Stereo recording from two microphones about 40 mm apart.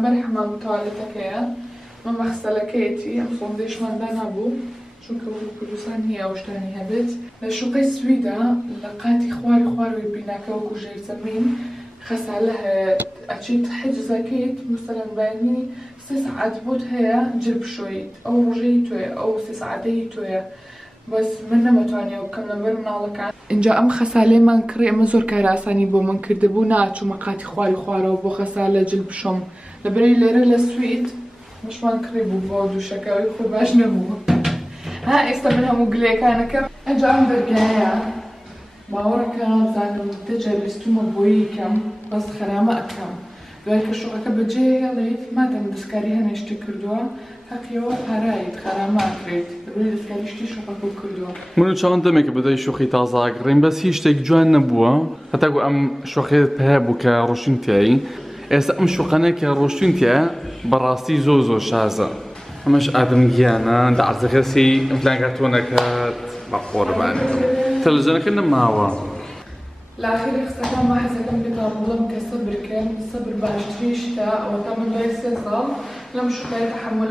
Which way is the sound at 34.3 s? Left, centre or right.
Centre.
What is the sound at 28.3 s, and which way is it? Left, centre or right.
A woman's voice, right.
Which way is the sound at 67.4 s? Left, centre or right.
Centre.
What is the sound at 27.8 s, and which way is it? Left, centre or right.
Speech, centre.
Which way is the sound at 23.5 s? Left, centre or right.
Right.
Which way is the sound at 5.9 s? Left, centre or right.
Centre.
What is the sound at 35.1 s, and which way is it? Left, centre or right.
A woman's voice, centre.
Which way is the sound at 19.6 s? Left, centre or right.
Centre.